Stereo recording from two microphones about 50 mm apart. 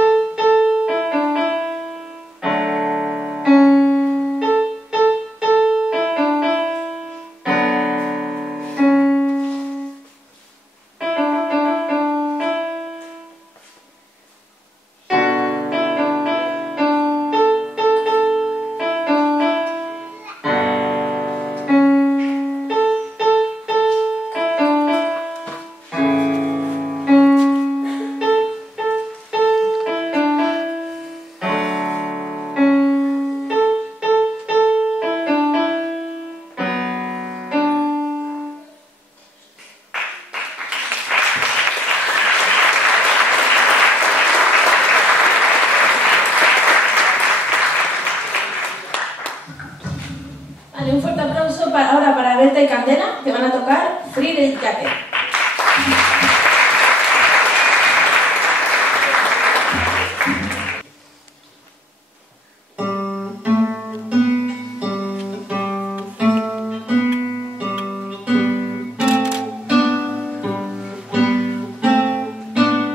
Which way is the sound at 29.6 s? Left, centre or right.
Centre.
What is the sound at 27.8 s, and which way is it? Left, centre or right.
Music, centre.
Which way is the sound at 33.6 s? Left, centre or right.
Right.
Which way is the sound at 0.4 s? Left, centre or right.
Right.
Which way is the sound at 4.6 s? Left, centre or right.
Right.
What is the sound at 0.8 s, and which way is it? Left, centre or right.
Music, centre.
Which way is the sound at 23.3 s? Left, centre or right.
Centre.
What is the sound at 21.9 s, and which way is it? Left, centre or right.
Music, centre.